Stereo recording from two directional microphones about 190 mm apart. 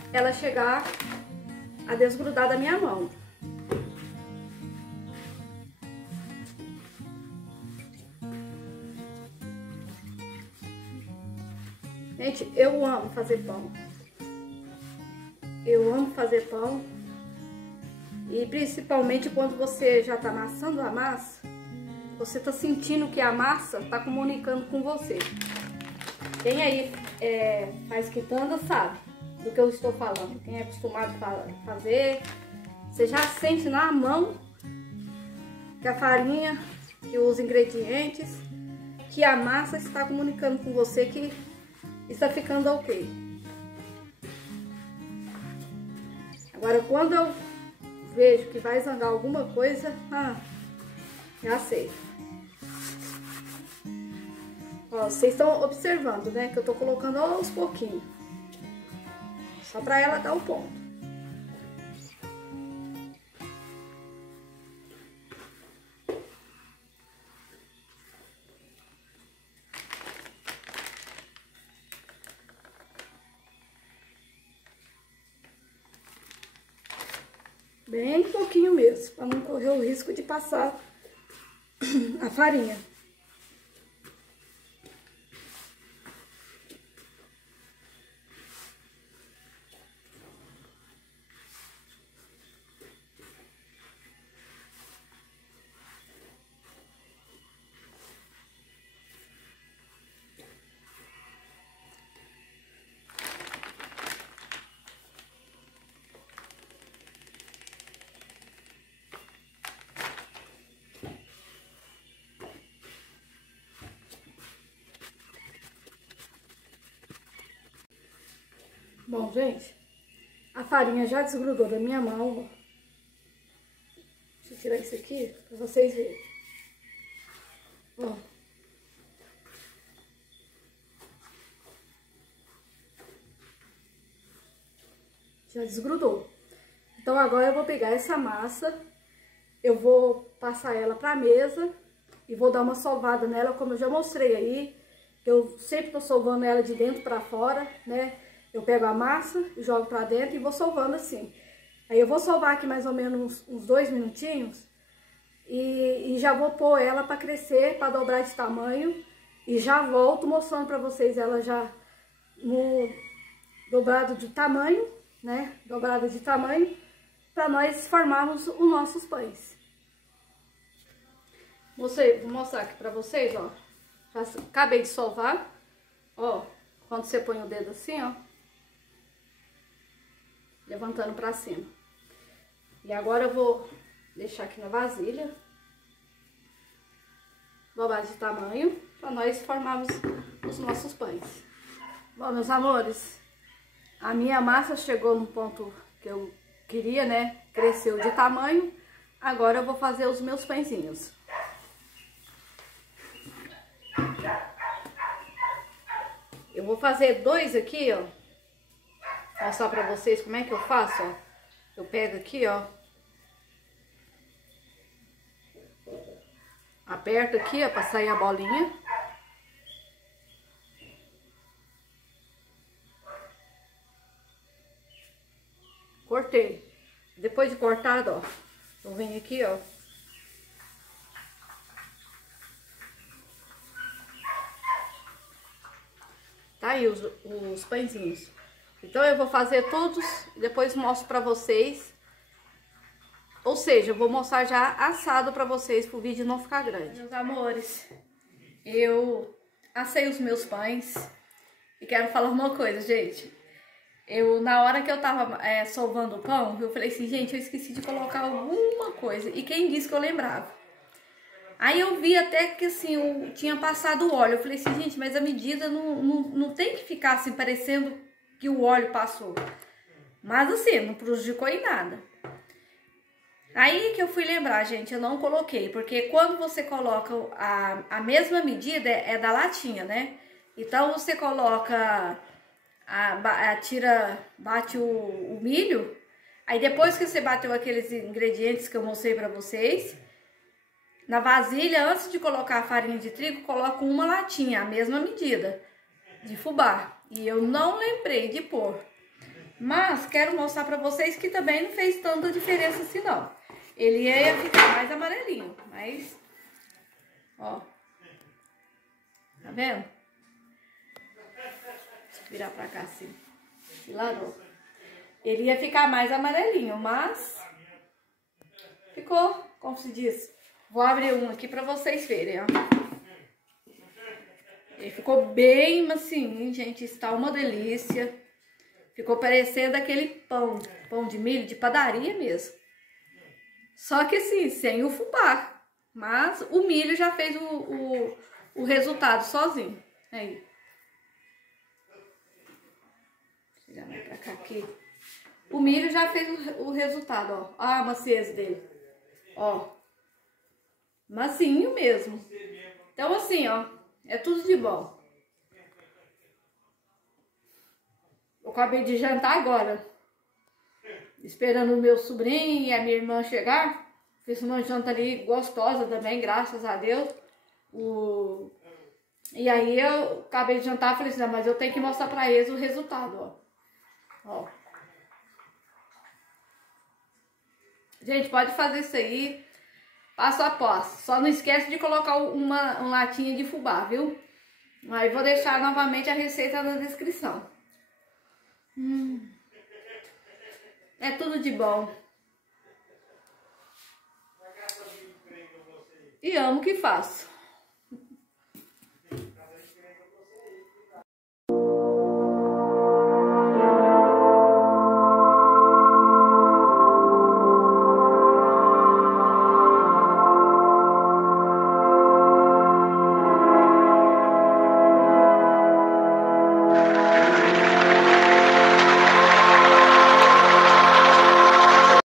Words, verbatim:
ela chegar a desgrudar da minha mão. Gente, eu amo fazer pão. Eu amo fazer pão. E principalmente quando você já tá amassando a massa, você tá sentindo que a massa tá comunicando com você. Quem aí é, faz quitanda sabe do que eu estou falando. Quem é acostumado a fazer, você já sente na mão que a farinha, que os ingredientes, que a massa está comunicando com você que está ficando ok. Agora, quando eu vejo que vai zangar alguma coisa, ah, já sei. Ó, vocês estão observando, né, que eu tô colocando aos pouquinhos. Só pra ela dar o ponto. Bem pouquinho mesmo, para não correr o risco de passar a farinha. Bom, gente, a farinha já desgrudou da minha mão. Deixa eu tirar isso aqui pra vocês verem. Ó. Já desgrudou. Então agora eu vou pegar essa massa, eu vou passar ela pra mesa e vou dar uma sovada nela, como eu já mostrei aí. Eu sempre tô sovando ela de dentro pra fora, né? Eu pego a massa, jogo pra dentro e vou sovando assim. Aí eu vou sovar aqui mais ou menos uns, uns dois minutinhos e, e já vou pôr ela pra crescer, pra dobrar de tamanho. E já volto mostrando pra vocês ela já no dobrado de tamanho, né? Dobrada de tamanho, pra nós formarmos os nossos pães. Mostrei, vou mostrar aqui pra vocês, ó. Já acabei de sovar, ó. Quando você põe o dedo assim, ó. Levantando pra cima. E agora eu vou deixar aqui na vasilha. Dobrar de tamanho. Pra nós formarmos os nossos pães. Bom, meus amores. A minha massa chegou no ponto que eu queria, né? Cresceu de tamanho. Agora eu vou fazer os meus pãezinhos. Eu vou fazer dois aqui, ó. Mostrar pra vocês como é que eu faço, ó. Eu pego aqui, ó. Aperto aqui, ó, pra sair a bolinha. Cortei. Depois de cortado, ó, eu venho aqui, ó. Tá aí os, os pãezinhos. Então eu vou fazer todos e depois mostro pra vocês. Ou seja, eu vou mostrar já assado pra vocês, pro vídeo não ficar grande. Meus amores, eu assei os meus pães e quero falar uma coisa, gente. Eu, na hora que eu tava é, sovando o pão, eu falei assim, gente, eu esqueci de colocar alguma coisa. E quem disse que eu lembrava? Aí eu vi até que assim, eu tinha passado o óleo. Eu falei assim, gente, mas a medida não, não, não tem que ficar assim, parecendo que o óleo passou. Mas assim, não prejudicou em nada. Aí que eu fui lembrar, gente, eu não coloquei. Porque quando você coloca a, a mesma medida, é, é da latinha, né? Então você coloca... A, a, tira, bate o, o milho, aí depois que você bateu aqueles ingredientes que eu mostrei pra vocês, na vasilha, antes de colocar a farinha de trigo, coloco uma latinha, a mesma medida, de fubá. E eu não lembrei de pôr. Mas quero mostrar pra vocês que também não fez tanta diferença assim não. Ele ia ficar mais amarelinho, mas, ó, tá vendo? Virar pra cá assim, de lado. Ele ia ficar mais amarelinho, mas ficou, como se diz. Vou abrir um aqui pra vocês verem, ó. Ele ficou bem macio, gente, está uma delícia. Ficou parecendo aquele pão, pão de milho de padaria mesmo. Só que assim, sem o fubá. Mas o milho já fez o, o, o resultado sozinho. Aí. Já vai pra cá aqui. O milho já fez o, o resultado, ó. Ó a maciez dele. Ó. Macinho mesmo. Então assim, ó. É tudo de bom. Eu acabei de jantar agora. Esperando o meu sobrinho e a minha irmã chegar. Fiz uma janta ali gostosa também, graças a Deus. O... E aí eu acabei de jantar e falei assim, não, mas eu tenho que mostrar pra eles o resultado, ó. Ó. Gente, pode fazer isso aí passo a passo. Só não esquece de colocar uma, uma latinha de fubá, viu? Aí vou deixar novamente a receita na descrição. Hum. É tudo de bom. E amo o que faço.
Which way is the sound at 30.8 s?
Centre (ahead or behind).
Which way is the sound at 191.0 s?
Centre (ahead or behind).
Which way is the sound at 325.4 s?
Centre (ahead or behind).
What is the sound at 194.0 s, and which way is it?
A woman's voice, 10° right (ahead or behind).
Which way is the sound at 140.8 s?
10° right (ahead or behind).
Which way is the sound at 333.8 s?
Centre (ahead or behind).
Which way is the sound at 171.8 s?
Centre (ahead or behind).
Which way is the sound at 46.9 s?
15° right (ahead or behind).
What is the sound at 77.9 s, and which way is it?
Speech, 15° right (ahead or behind).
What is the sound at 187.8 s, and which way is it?
Speech, centre (ahead or behind).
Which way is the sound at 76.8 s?
5° left (ahead or behind).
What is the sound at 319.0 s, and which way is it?
A woman's voice, 10° left (ahead or behind).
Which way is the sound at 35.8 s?
15° right (ahead or behind).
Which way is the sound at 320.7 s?
Centre (ahead or behind).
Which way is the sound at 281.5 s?
Centre (ahead or behind).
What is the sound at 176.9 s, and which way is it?
A woman's voice, 10° right (ahead or behind).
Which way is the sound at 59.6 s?
15° right (ahead or behind).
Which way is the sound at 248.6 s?
Centre (ahead or behind).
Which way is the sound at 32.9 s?
5° right (ahead or behind).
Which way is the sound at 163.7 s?
15° right (ahead or behind).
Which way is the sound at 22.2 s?
10° right (ahead or behind).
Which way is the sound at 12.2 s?
10° right (ahead or behind).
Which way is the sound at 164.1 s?
15° right (ahead or behind).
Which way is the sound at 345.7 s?
10° left (ahead or behind).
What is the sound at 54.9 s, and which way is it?
A woman's voice, 10° right (ahead or behind).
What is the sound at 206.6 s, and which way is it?
Speech, centre (ahead or behind).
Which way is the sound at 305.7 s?
Centre (ahead or behind).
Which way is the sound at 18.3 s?
10° right (ahead or behind).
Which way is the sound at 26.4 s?
10° right (ahead or behind).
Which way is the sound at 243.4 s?
5° right (ahead or behind).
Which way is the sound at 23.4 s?
10° right (ahead or behind).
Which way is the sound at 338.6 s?
Centre (ahead or behind).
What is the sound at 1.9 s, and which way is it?
A woman's voice, 10° right (ahead or behind).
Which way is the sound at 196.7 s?
10° right (ahead or behind).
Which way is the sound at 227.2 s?
Centre (ahead or behind).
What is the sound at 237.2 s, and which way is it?
A woman's voice, centre (ahead or behind).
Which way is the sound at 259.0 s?
Centre (ahead or behind).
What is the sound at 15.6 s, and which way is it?
A woman's voice, 10° right (ahead or behind).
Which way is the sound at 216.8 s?
5° right (ahead or behind).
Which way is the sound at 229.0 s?
Centre (ahead or behind).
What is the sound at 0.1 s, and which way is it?
A woman's voice, 10° right (ahead or behind).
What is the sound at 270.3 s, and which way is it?
A woman's voice, centre (ahead or behind).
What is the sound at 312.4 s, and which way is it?
A woman's voice, 5° right (ahead or behind).